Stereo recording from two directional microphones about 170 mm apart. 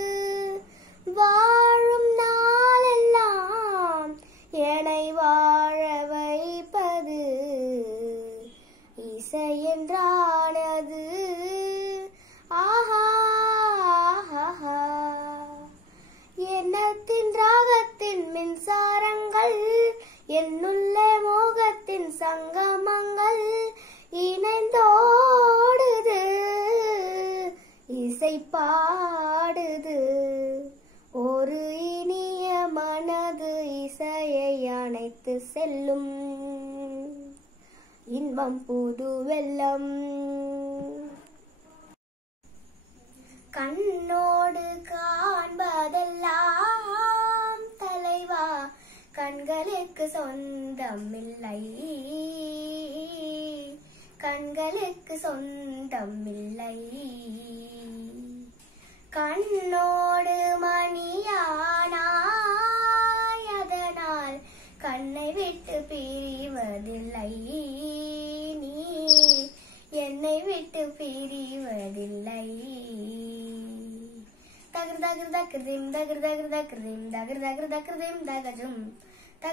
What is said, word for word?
வாழும் நாளெல்லாம் என்னை வாழ வைப்பது இசை என்றானது. ஆஹா எண்ணத்தின் ராகத்தின் மின்சாரங்கள் என்னுள்ளே மோகத்தின் சங்கமங்கள் இணைந்தோடுது இசை பாடுது. ஒரு இனிய மனது இசையை அணைத்து செல்லும் இன்பம் புது வெள்ளம். கண்ணோடு காண்பதெல்லாம் தலைவா கண்களுக்கு சொந்தம் இல்லை, கண்களுக்கு சொந்தம் இல்லை. கண்ணோடு மணியானாய் அதனால் கண்ணை விட்டு பிரிவதில்லை, நீ என்னை விட்டு பிரிவதில்லை. தகர் தகர் தகர்திம் தகர் தகர் தகர்திம் தகர் தகர் தகர்திம் தகஜும்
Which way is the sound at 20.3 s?
20° right (ahead or behind).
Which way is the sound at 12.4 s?
20° right (ahead or behind).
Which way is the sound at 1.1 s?
20° right (ahead or behind).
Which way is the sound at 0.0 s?
20° right (ahead or behind).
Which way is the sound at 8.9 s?
15° right (ahead or behind).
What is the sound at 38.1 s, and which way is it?
Child singing, 15° right (ahead or behind).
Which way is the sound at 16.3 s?
20° right (ahead or behind).